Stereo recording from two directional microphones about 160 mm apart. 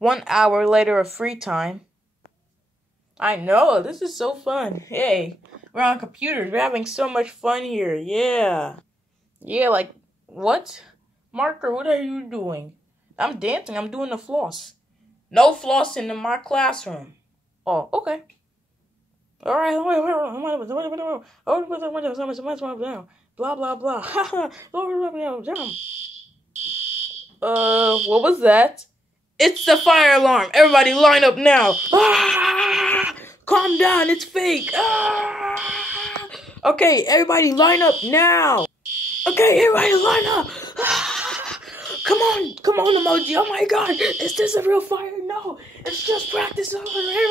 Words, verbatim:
one hour later of free time. I know, this is so fun. Hey, we're on computers. We're having so much fun here. Yeah. Yeah, like, what? Marker, what are you doing? I'm dancing. I'm doing the floss. No flossing in my classroom. Oh, okay. All right. Blah, blah, blah. Uh, what was that? It's the fire alarm. Everybody line up now. Ah! Calm down. It's fake. Ah! Okay, everybody line up now. Okay, everybody line up. Ah! Come on. Come on, emoji. Oh, my God. Is this a real fire? No. It's just practice. Everybody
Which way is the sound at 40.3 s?
10° right (ahead or behind).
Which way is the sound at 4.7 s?
15° left (ahead or behind).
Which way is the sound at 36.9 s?
25° left (ahead or behind).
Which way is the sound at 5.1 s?
Centre (ahead or behind).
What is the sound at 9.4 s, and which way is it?
Speech, 10° right (ahead or behind).